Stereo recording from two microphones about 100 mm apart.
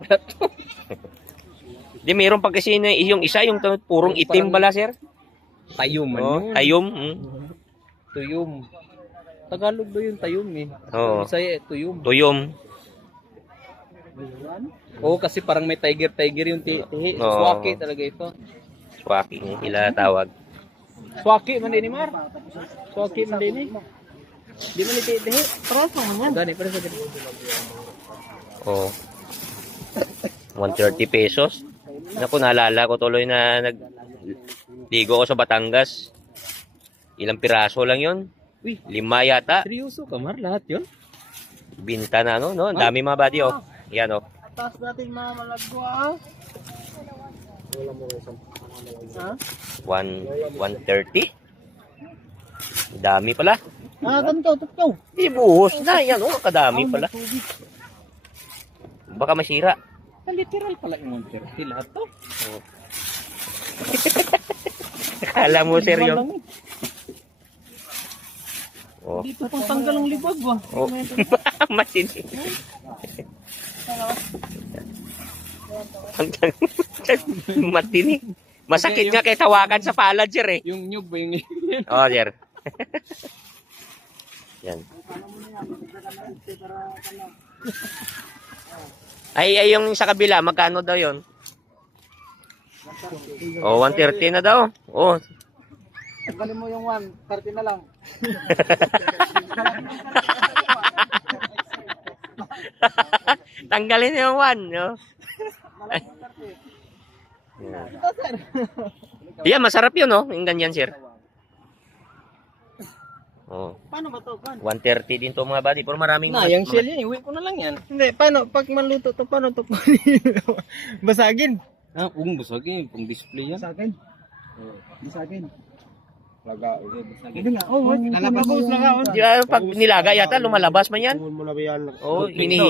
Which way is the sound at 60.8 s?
90° right.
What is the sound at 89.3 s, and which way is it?
Speech, 5° left (ahead or behind).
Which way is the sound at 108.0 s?
45° right (ahead or behind).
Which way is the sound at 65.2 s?
30° right (ahead or behind).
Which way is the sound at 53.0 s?
25° right (ahead or behind).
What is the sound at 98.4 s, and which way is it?
Speech, 20° right (ahead or behind).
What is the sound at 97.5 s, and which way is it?
Speech, 60° right (ahead or behind).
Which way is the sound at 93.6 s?
15° right (ahead or behind).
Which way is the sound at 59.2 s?
20° right (ahead or behind).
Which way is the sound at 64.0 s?
20° right (ahead or behind).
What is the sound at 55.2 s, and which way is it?
Speech, 25° right (ahead or behind).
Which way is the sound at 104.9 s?
40° right (ahead or behind).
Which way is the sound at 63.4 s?
5° right (ahead or behind).